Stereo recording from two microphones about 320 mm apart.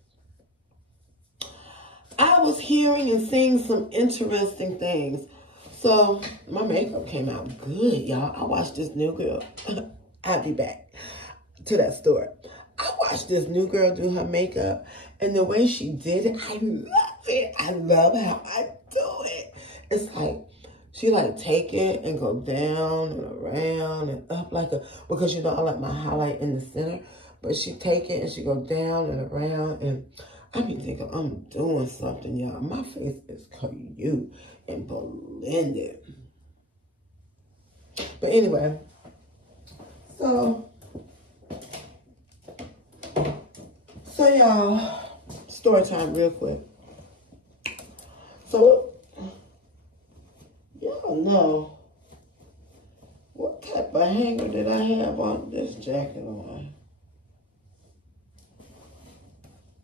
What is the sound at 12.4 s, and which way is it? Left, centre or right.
Speech, centre.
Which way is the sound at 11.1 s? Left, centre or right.
Centre.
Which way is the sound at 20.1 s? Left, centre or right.
Centre.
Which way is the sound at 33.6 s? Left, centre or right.
Right.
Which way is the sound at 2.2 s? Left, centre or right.
Centre.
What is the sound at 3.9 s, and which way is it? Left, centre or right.
Speech, centre.